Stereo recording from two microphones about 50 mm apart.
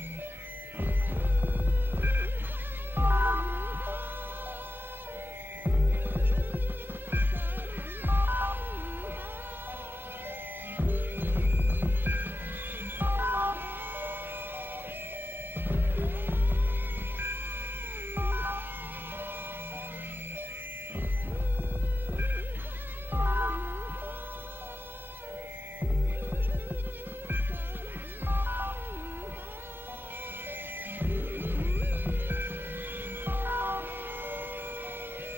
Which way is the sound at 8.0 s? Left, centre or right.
Right.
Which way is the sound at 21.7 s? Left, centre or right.
Right.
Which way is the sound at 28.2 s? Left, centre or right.
Right.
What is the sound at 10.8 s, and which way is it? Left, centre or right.
Music, right.